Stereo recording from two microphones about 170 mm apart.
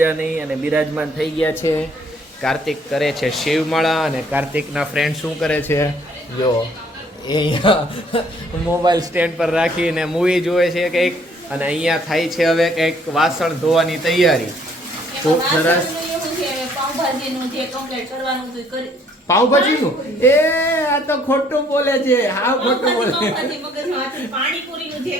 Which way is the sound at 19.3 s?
15° left (ahead or behind).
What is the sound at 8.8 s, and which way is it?
A man's voice, 25° right (ahead or behind).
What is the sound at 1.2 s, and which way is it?
Speech, 10° left (ahead or behind).